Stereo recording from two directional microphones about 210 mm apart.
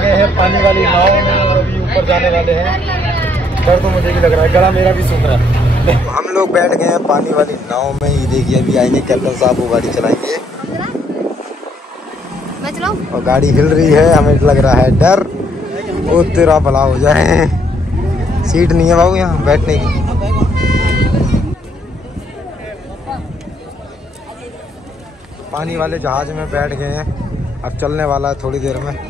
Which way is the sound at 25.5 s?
10° right (ahead or behind).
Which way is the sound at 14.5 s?
5° right (ahead or behind).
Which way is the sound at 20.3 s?
50° right (ahead or behind).